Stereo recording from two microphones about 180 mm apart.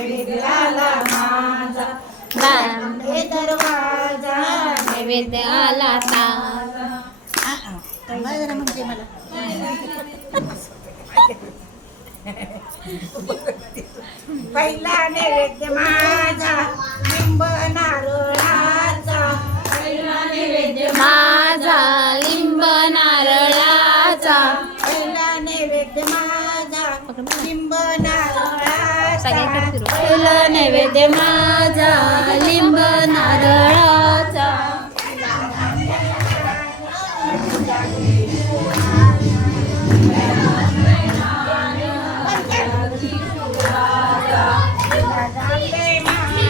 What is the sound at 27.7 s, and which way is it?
Music, 45° left (ahead or behind).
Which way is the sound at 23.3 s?
30° right (ahead or behind).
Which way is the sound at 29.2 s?
10° left (ahead or behind).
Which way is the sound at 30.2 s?
40° right (ahead or behind).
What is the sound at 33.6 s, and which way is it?
Carnatic music, 35° right (ahead or behind).